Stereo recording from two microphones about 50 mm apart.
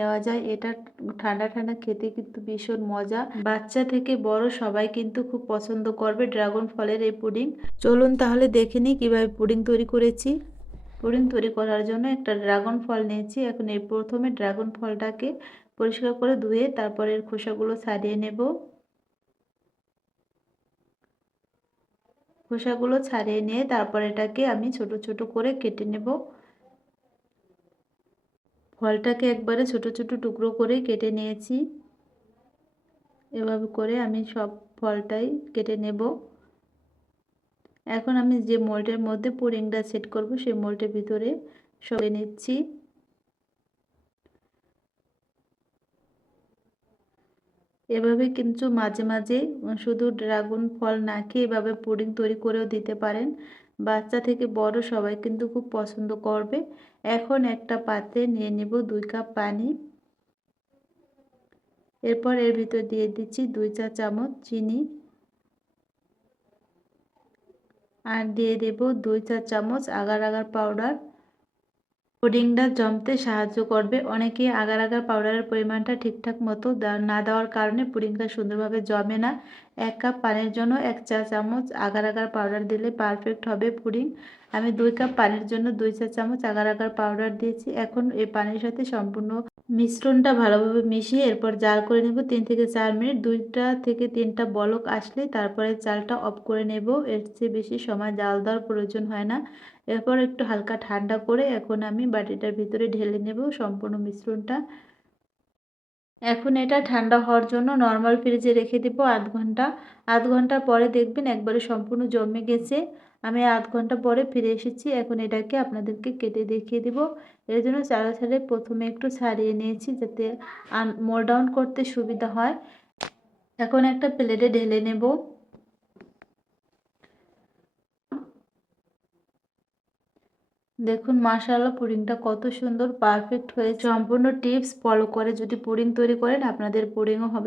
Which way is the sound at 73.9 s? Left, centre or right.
Centre.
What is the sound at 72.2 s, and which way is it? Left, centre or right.
Speech, centre.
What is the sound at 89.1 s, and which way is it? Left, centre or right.
A woman's voice, left.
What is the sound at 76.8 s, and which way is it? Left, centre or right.
A woman's voice, centre.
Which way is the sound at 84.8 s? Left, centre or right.
Centre.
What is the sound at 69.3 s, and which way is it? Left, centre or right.
Speech, centre.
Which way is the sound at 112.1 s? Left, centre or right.
Centre.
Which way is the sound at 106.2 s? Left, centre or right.
Centre.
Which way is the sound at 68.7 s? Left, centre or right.
Left.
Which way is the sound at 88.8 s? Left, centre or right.
Centre.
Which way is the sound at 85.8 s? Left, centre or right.
Centre.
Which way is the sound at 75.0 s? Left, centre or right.
Left.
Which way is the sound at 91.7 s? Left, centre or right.
Centre.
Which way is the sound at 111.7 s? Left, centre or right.
Centre.